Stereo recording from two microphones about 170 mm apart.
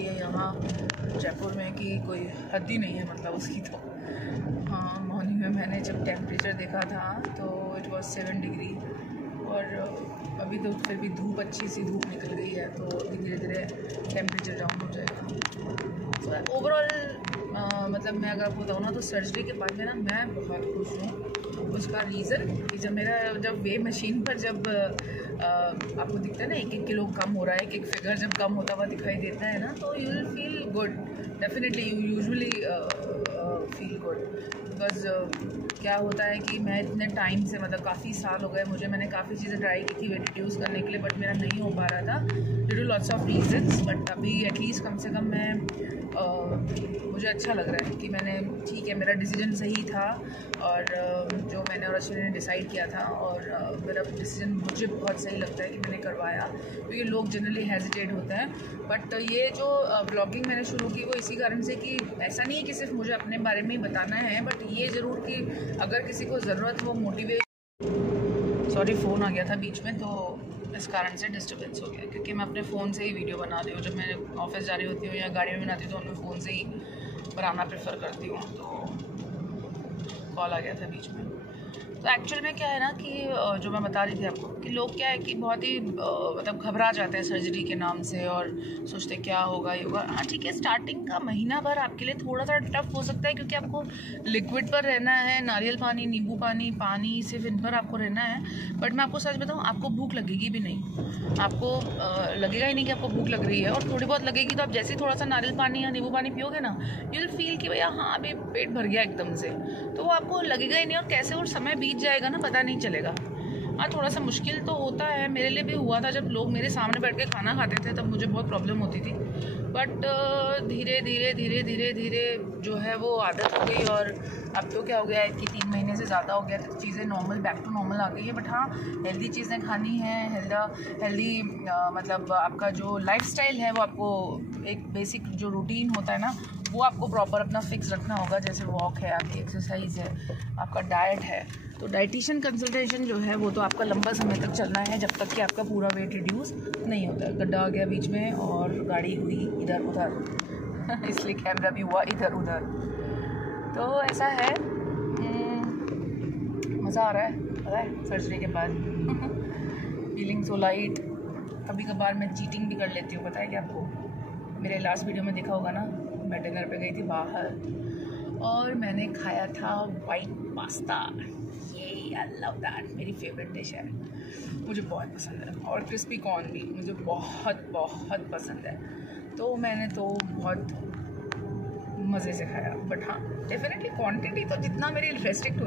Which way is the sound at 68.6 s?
5° left (ahead or behind).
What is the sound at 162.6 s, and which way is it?
Speech, 15° left (ahead or behind).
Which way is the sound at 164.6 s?
15° left (ahead or behind).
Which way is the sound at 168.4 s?
10° left (ahead or behind).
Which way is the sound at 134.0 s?
10° left (ahead or behind).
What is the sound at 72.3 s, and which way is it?
A woman's voice, centre (ahead or behind).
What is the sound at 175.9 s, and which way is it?
Speech, 10° left (ahead or behind).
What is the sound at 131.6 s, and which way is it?
Speech, 10° right (ahead or behind).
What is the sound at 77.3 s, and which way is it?
A woman's voice, centre (ahead or behind).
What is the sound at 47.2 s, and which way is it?
Speech, 15° left (ahead or behind).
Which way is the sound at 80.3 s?
Centre (ahead or behind).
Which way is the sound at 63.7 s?
15° left (ahead or behind).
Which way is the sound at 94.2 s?
10° left (ahead or behind).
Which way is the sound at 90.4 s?
5° left (ahead or behind).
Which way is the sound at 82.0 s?
Centre (ahead or behind).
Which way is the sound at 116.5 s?
10° left (ahead or behind).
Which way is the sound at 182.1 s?
10° left (ahead or behind).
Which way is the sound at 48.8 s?
10° left (ahead or behind).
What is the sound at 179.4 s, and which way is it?
Speech, 10° left (ahead or behind).